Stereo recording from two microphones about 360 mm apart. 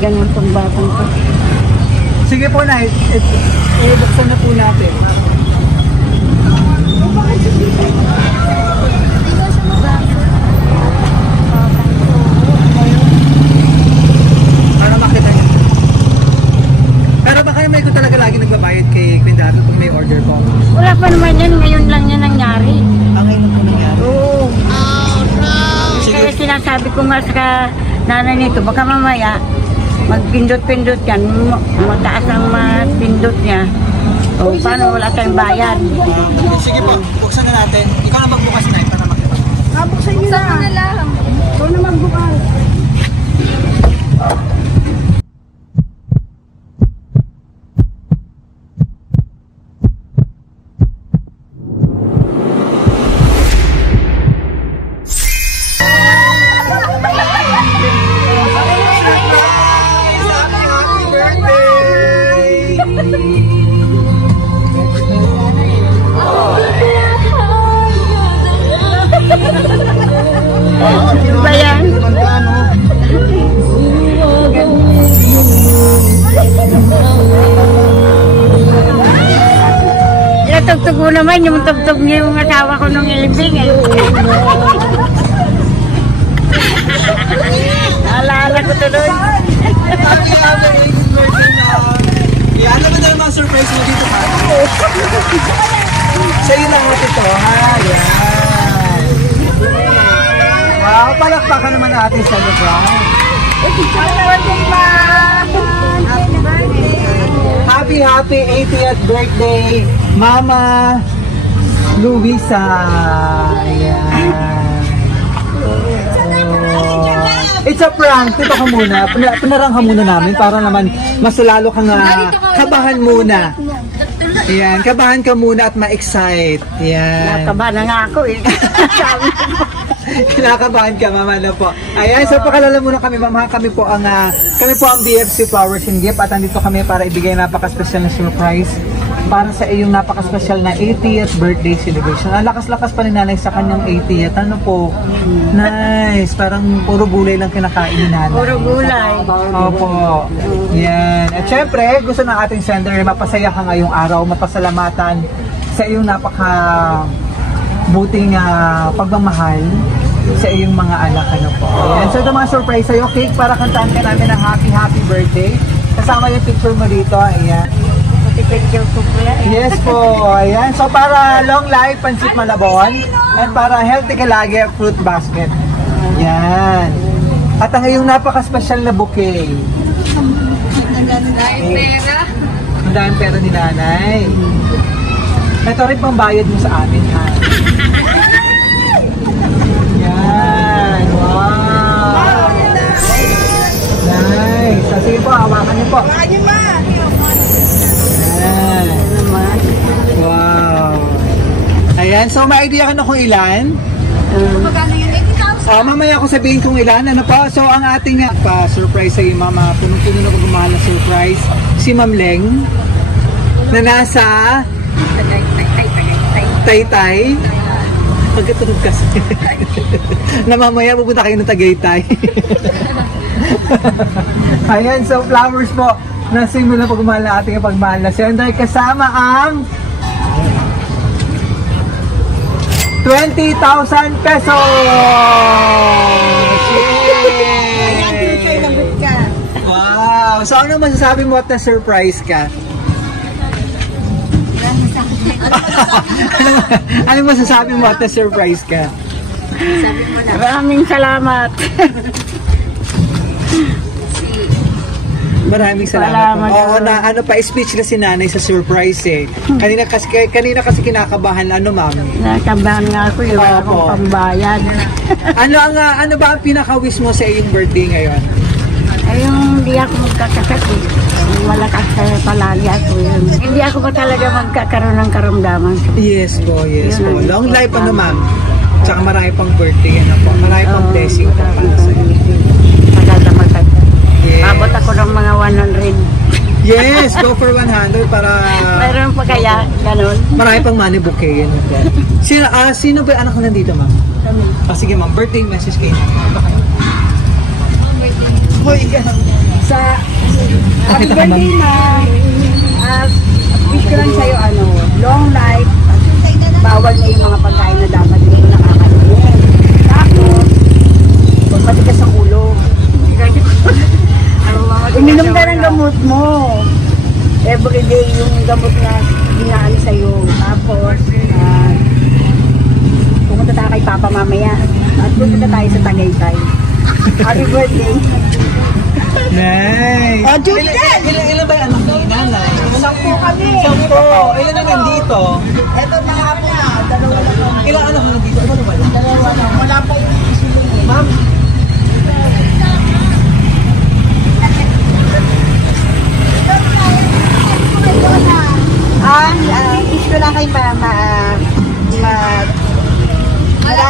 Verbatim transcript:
Ganun tong batang to. Sige po na, i-buksan na po natin. Para makita niyo. Pero baka may ko talaga lagi nagbabayad kay Quindaro kung may order ko. Wala pa naman yan, ngayon lang yan nangyari. Ah, ngayon lang po nangyari? Oo. Oh no! Kaya sinasabi ko nga sa nanay nito, baka mamaya magpindot-pindot yan, mataas ang mapindot niya. O paano wala tayong bayad? Uh, sige po, buksan na natin. Ikaw na magbukas na para makita. Ah, buksan nyo na. na lang. Ikaw na magbukas. Tugtog mo naman, yung tugtog niya yung asawa ko nung ilibing eh. Alaala ko tuloy. Happy holidays, birthday na. Yeah, ano ba tayo mga surprise mo dito pa? Sa'yo lang ako ito, ha? Yan. Wow, palakpakan naman natin sa lugar. Happy birthday, ma! Happy birthday! Happy, happy eightieth birthday, Mama Luisa. Ayan. Oh. It's a prank. Dito ka muna. Pinarang ka muna namin para naman mas lalo kang uh, kabahan muna. Ayan. Kabahan ka muna at ma-excite. Ayan. Nakabahan na nga ako eh. Kinakabahan ka, Mama na po. Ayan, so pakalala muna kami, Mama. Kami po ang uh, kami po ang B F C Flowers and Gift at andito kami para ibigay napaka-special na surprise para sa iyong napaka-special na eightieth birthday celebration. Ang lakas-lakas pa ni Nanay sa kanyang eightieth. Ano po? Nice. Parang puro gulay lang kinakain ni Nanay. Puro gulay. Opo. Yan. At syempre, gusto ng ating sender, mapasaya ka ngayong araw, mapasalamatan sa iyong napaka buting uh, pagmamahal sa iyong mga anak. Ano po. Ayan. So ito mga surprise sa'yo, cake para kantaan ka namin ng happy happy birthday. Kasama yung picture mo dito. Ayan. Picture ko po yan. Yes po. Ayan. So para long life, Pansit Malabon. And para healthy ka lagi, fruit basket. Ayan. At ang iyong napaka-special na bouquet. Dahil pera. Ang daming pera ni nanay. Ito rin pang bayad mo sa amin, ha? Yan. Wow. Nice. So, sige po, hawakan niyo po. Hawakan niyo, ma. Yan. Wow. Ayan. So, may idea ka na kung ilan? Magkano yun? eighty thousand. Oh, mamaya ako sabihin kung ilan. Ano po? So, ang ating pa-surprise sa iyo, mama. Punong-puno na pagmamahal na surprise. Si Ma'am Leng. Na nasa Taytay. Pagkatulog kasi. Na mamaya pupunta kayo ng Tagaytay. Ayan, so flowers po. Nasa yung na pagmamahal na ating pagmahal na sender. Kasama ang twenty thousand pesos! Yay! Wow! So ano masasabi mo at na-surprise ka? Ano masasabi mo at na-surprise ka? Maraming salamat. Maraming salamat. Oo, na ano pa, speechless si nanay sa surprise eh. Kanina kasi kanina kasi kinakabahan ano, ma'am? Kinakabahan nga ako, yung wala akong pambayad. Ano ang uh, ano ba ang pinaka-wish mo sa iyong birthday ngayon? Ay, yung hindi ako magkakasakit. Malakas kaya palagi ako yun. Hindi ako ba talaga magkakaroon ng karamdaman? Yes po, yes yun po. Long life ano, ma'am? Tsaka marami pang birthday, ano po? Marami pang oh, blessing po para sa iyo. Magdadamagan. Yes. Abot ako ng mga one hundred. Yes, go for one hundred para... Mayroon pa kaya, ganun? Marami pang money bouquet. Yan. Sino, uh, sino ba anak ko nandito, ma'am? Kami. Ah, sige, ma'am. Birthday message kayo. Okay. Hoy, sa... Happy birthday, ma'am. Uh, wish ko lang sa'yo, ano, long life. Bawal na yung mga pagkain na dapat hindi mo nakakalimutan. Tapos, magpatigas ang ulo. Uminom ka ng gamot mo. Everyday yung gamot na ginaan sa'yo. Tapos, uh, pumunta tayo kay Papa mamaya. At pumunta tayo sa Tagaytay. Happy birthday. Nice. Oh, Judy! Ilan, ilan ba yung anak ni nanay? Sampo kami. Sampo. Ilan na nandito? Ito mga apo na. Dalawa lang. Ilan anak na nandito? Ano ba? Dalawa lang. Wala pa yung isilong eh. Ma'am? Ah, uh, wish ko lang kay mama, uh, ma,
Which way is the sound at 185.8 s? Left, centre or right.
Centre.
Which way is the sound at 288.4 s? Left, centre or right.
Centre.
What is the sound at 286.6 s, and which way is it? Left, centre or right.
Vehicle, left.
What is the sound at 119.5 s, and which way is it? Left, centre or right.
Speech, centre.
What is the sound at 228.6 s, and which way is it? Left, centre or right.
Speech, centre.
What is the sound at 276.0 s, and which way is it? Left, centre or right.
Speech, left.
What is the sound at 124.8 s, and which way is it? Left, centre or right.
Speech, left.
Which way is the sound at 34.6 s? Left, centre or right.
Centre.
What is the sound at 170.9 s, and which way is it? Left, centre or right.
Speech, centre.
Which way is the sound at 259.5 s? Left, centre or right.
Left.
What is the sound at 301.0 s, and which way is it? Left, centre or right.
Speech, left.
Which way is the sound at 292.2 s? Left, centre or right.
Left.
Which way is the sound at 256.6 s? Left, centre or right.
Left.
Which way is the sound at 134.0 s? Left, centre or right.
Centre.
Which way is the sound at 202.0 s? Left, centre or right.
Left.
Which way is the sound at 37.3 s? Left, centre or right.
Centre.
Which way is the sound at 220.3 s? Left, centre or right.
Left.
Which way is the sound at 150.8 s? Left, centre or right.
Centre.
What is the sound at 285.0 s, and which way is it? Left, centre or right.
Vehicle, centre.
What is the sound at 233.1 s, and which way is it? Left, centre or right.
Speech, centre.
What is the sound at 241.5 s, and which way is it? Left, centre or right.
Speech, left.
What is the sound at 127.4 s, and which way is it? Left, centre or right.
Speech, centre.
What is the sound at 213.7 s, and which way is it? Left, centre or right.
A man's voice, left.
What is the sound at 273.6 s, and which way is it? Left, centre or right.
Speech, centre.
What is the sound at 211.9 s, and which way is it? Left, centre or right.
A man's voice, left.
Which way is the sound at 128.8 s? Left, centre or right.
Right.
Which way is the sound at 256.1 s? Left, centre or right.
Centre.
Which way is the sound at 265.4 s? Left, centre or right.
Left.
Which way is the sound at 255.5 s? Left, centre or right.
Left.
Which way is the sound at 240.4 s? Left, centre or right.
Left.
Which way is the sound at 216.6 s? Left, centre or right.
Left.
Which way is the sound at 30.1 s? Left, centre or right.
Centre.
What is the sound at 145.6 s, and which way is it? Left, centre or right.
Speech, centre.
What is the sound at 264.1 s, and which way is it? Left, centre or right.
Speech, centre.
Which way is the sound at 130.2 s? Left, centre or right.
Left.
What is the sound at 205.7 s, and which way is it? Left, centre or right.
A man's voice, left.